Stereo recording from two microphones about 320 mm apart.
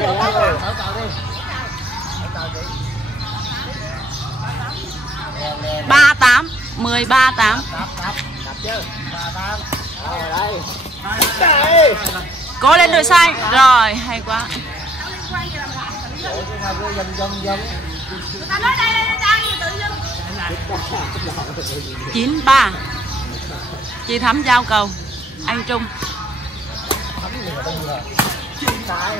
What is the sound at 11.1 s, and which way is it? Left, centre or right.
Speech, left.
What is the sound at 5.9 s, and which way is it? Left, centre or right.
Music, centre.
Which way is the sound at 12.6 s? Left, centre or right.
Centre.